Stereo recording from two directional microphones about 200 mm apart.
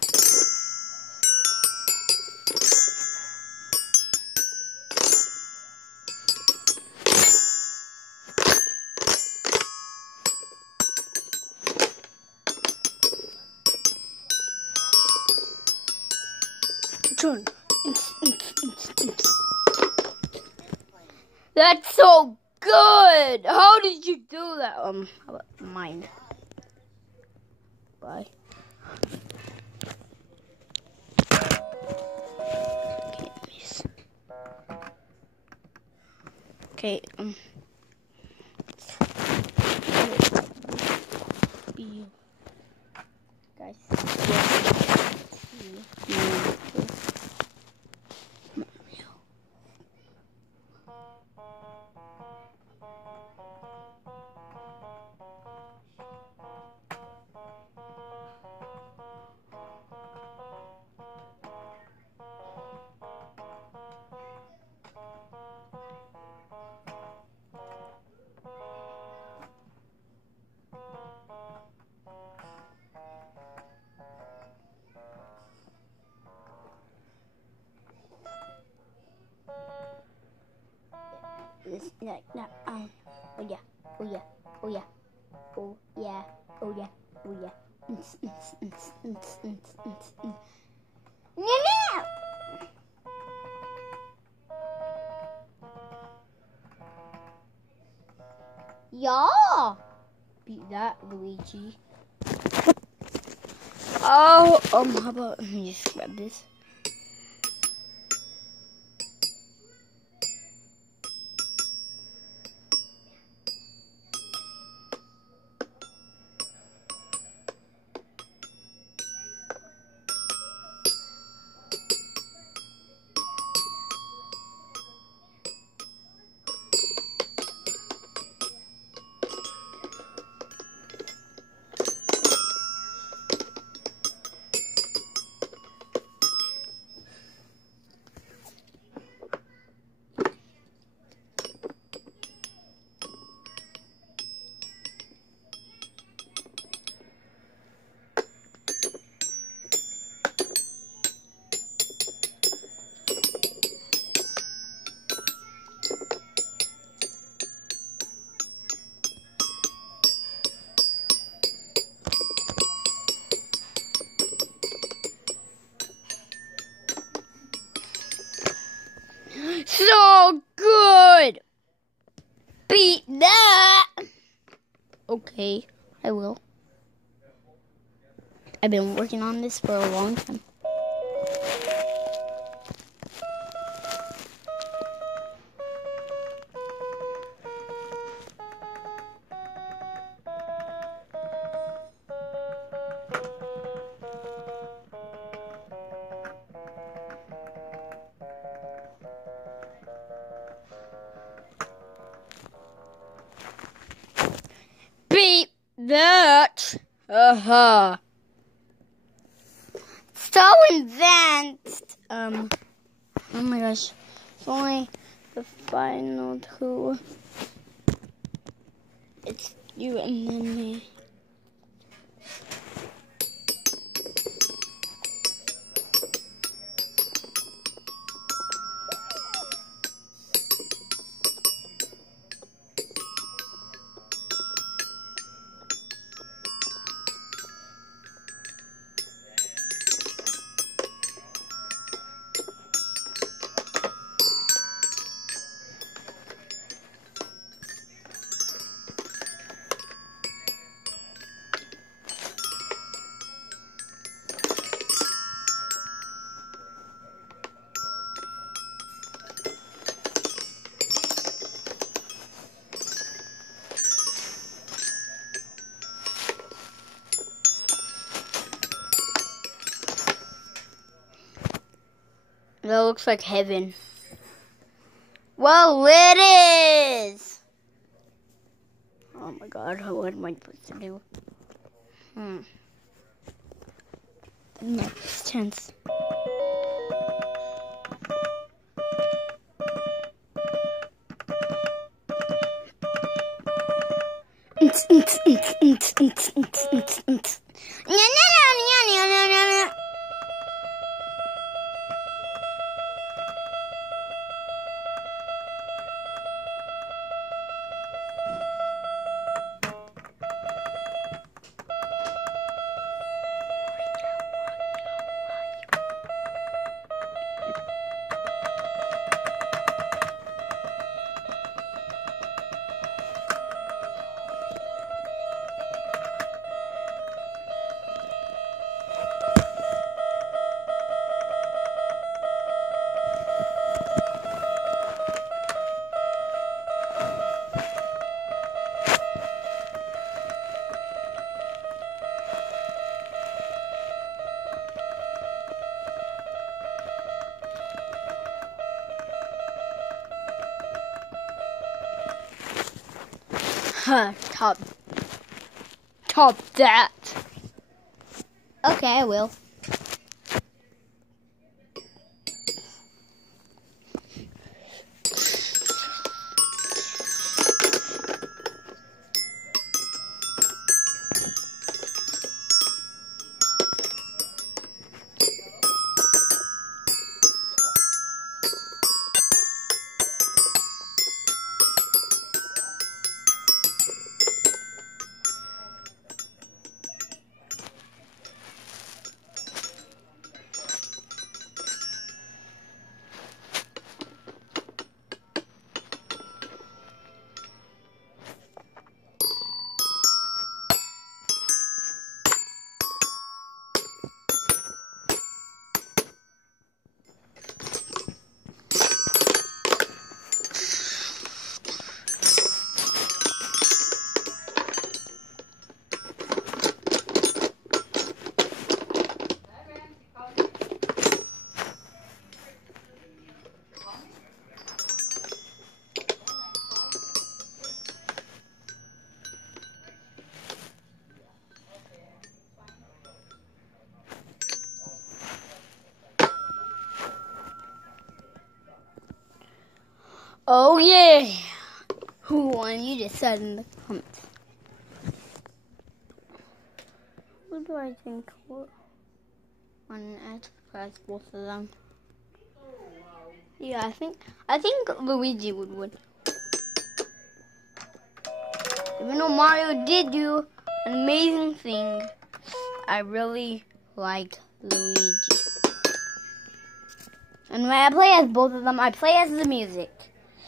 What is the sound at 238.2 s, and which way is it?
Music, 10° right (ahead or behind).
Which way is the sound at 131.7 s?
15° right (ahead or behind).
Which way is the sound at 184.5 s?
10° right (ahead or behind).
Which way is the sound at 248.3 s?
15° right (ahead or behind).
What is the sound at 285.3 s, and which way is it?
Speech, 5° left (ahead or behind).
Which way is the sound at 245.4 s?
15° right (ahead or behind).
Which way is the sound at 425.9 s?
45° right (ahead or behind).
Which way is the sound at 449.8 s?
15° right (ahead or behind).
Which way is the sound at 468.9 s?
5° left (ahead or behind).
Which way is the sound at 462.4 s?
Centre (ahead or behind).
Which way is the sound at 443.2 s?
15° left (ahead or behind).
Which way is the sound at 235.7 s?
10° right (ahead or behind).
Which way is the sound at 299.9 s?
20° right (ahead or behind).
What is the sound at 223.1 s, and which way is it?
Music, centre (ahead or behind).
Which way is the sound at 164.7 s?
10° right (ahead or behind).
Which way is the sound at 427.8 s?
15° right (ahead or behind).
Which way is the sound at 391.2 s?
45° right (ahead or behind).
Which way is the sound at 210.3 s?
5° left (ahead or behind).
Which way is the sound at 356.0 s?
10° left (ahead or behind).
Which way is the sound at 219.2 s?
30° right (ahead or behind).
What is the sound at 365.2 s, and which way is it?
Doorbell, 15° right (ahead or behind).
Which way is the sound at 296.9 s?
10° left (ahead or behind).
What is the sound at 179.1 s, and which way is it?
Speech, centre (ahead or behind).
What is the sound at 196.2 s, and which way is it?
Music, 15° right (ahead or behind).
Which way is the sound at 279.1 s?
10° left (ahead or behind).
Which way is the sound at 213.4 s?
10° right (ahead or behind).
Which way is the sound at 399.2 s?
Centre (ahead or behind).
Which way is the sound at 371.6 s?
10° right (ahead or behind).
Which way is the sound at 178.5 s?
25° right (ahead or behind).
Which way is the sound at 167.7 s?
10° right (ahead or behind).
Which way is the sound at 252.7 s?
10° right (ahead or behind).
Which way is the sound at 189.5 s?
15° right (ahead or behind).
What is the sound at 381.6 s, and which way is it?
Glockenspiel, 10° right (ahead or behind).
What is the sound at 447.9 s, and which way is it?
Speech, 15° right (ahead or behind).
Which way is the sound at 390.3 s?
45° right (ahead or behind).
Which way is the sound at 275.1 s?
Centre (ahead or behind).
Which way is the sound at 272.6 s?
5° right (ahead or behind).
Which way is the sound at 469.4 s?
10° right (ahead or behind).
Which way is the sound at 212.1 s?
5° left (ahead or behind).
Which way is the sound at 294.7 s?
5° left (ahead or behind).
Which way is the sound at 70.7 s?
5° left (ahead or behind).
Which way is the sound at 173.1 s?
20° left (ahead or behind).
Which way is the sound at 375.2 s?
10° right (ahead or behind).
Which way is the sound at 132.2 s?
25° right (ahead or behind).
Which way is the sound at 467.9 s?
25° right (ahead or behind).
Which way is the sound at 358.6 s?
10° right (ahead or behind).